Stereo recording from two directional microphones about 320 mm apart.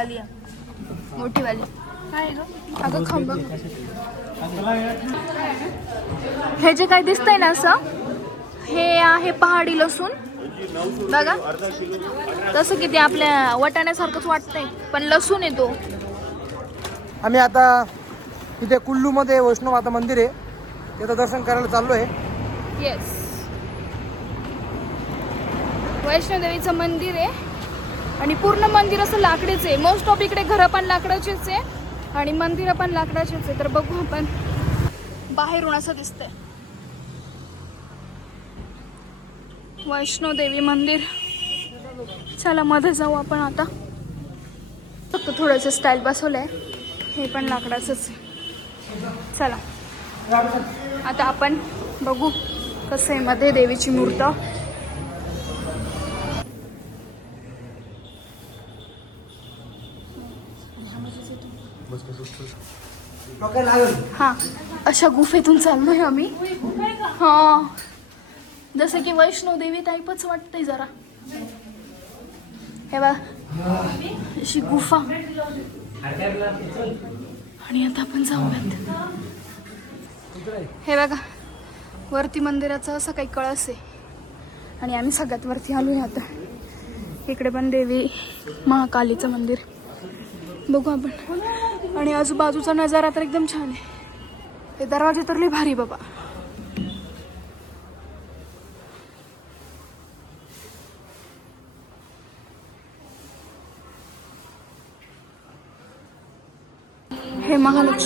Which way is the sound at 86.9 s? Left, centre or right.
Centre.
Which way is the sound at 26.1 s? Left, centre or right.
Centre.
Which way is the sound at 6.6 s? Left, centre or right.
Centre.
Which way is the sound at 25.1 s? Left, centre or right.
Centre.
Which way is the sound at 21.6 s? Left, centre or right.
Centre.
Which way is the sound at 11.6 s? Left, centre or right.
Right.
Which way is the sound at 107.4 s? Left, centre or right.
Centre.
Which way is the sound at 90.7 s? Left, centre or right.
Centre.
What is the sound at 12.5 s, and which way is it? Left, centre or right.
A woman's voice, centre.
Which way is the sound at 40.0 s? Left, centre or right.
Centre.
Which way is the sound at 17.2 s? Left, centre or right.
Centre.